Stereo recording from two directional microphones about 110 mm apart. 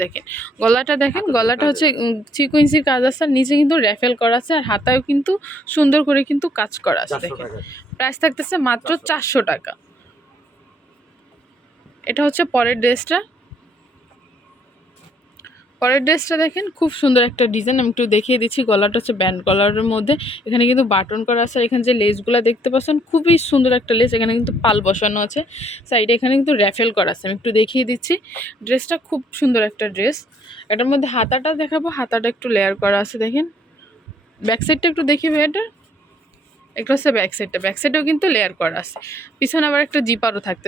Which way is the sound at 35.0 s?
30° left (ahead or behind).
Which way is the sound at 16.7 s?
50° left (ahead or behind).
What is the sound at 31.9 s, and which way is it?
A woman's voice, 30° left (ahead or behind).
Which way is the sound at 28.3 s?
15° left (ahead or behind).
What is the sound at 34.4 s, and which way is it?
Speech, 50° left (ahead or behind).